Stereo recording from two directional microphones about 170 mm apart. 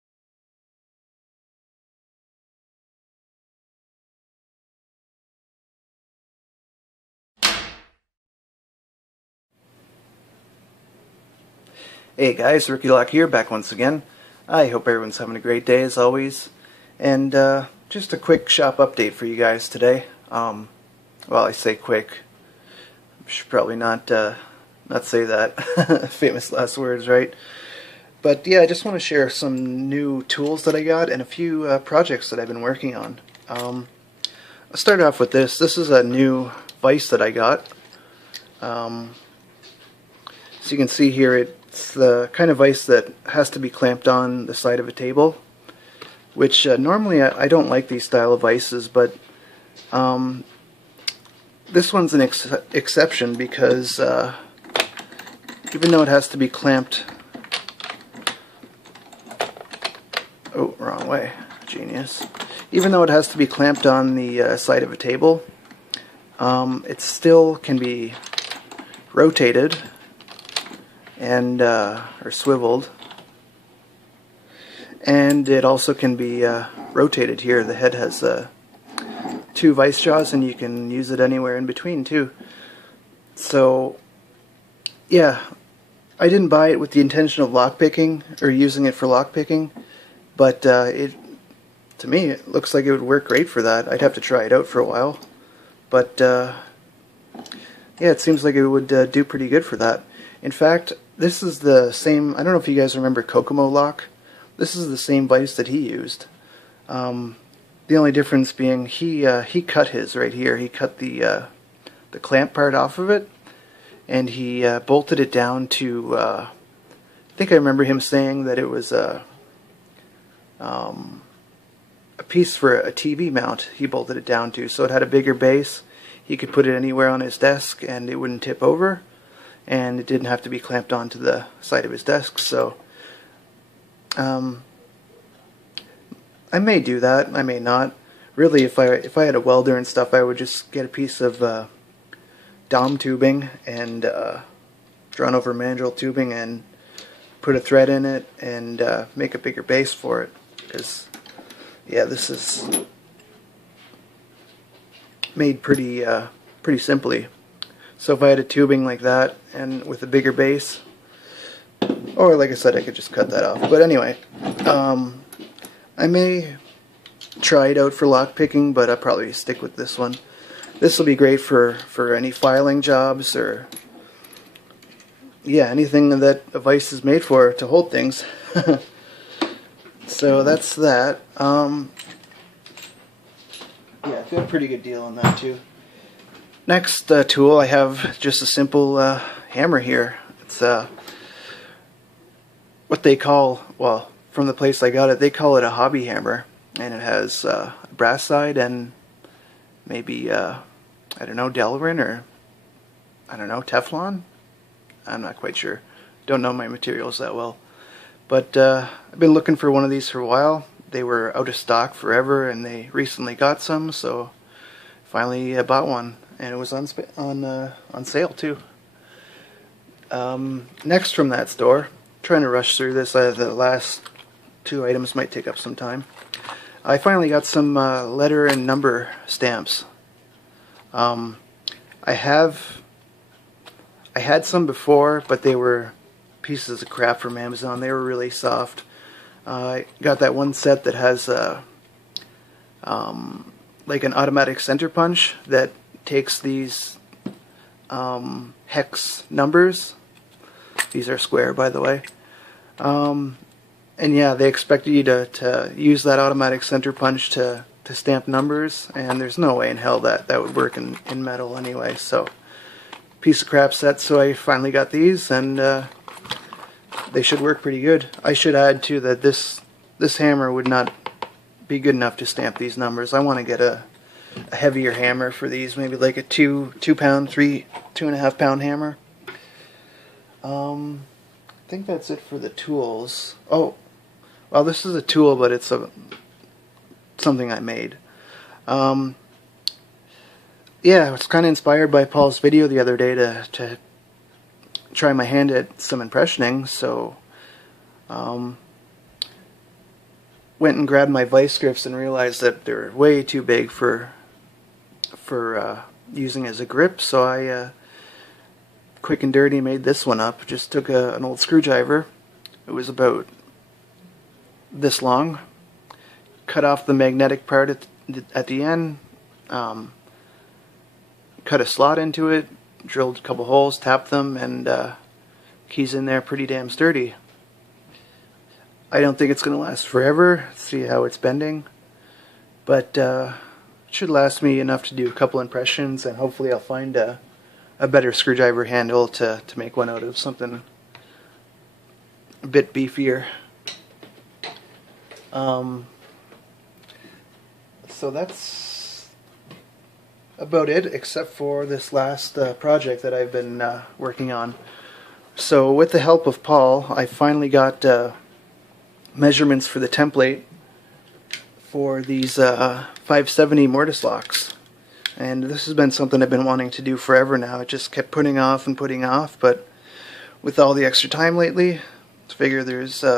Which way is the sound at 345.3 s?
30° right (ahead or behind).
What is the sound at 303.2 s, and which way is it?
Speech, 10° left (ahead or behind).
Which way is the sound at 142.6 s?
15° left (ahead or behind).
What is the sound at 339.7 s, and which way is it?
Speech, 20° right (ahead or behind).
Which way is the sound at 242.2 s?
10° left (ahead or behind).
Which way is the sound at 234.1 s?
10° left (ahead or behind).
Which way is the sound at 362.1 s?
Centre (ahead or behind).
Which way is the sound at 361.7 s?
20° right (ahead or behind).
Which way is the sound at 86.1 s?
15° left (ahead or behind).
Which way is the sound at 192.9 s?
10° left (ahead or behind).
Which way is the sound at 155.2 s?
15° left (ahead or behind).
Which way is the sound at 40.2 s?
10° left (ahead or behind).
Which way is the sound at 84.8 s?
10° left (ahead or behind).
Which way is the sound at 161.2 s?
20° left (ahead or behind).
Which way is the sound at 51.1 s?
10° left (ahead or behind).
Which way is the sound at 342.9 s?
15° right (ahead or behind).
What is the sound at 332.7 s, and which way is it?
Speech, 10° left (ahead or behind).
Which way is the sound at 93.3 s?
15° left (ahead or behind).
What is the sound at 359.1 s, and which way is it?
Speech, 10° left (ahead or behind).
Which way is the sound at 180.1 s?
30° left (ahead or behind).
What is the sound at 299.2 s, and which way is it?
Finger snapping, 10° left (ahead or behind).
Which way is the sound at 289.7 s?
Centre (ahead or behind).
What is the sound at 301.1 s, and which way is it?
Speech, 10° right (ahead or behind).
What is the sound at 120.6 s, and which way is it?
Speech, 15° left (ahead or behind).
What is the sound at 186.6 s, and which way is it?
Speech, 10° left (ahead or behind).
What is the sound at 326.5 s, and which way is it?
Speech, 10° left (ahead or behind).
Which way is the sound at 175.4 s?
15° left (ahead or behind).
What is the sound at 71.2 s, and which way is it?
Speech, 10° left (ahead or behind).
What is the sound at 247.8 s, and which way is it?
Speech, 10° left (ahead or behind).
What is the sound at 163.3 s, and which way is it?
Speech, 20° left (ahead or behind).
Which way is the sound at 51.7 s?
10° left (ahead or behind).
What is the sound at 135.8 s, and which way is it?
Tick-tock, 15° left (ahead or behind).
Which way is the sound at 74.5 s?
Centre (ahead or behind).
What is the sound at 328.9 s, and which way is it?
Speech, 10° left (ahead or behind).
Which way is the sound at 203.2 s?
10° left (ahead or behind).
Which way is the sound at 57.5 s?
5° right (ahead or behind).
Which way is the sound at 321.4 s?
10° left (ahead or behind).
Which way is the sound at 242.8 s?
10° left (ahead or behind).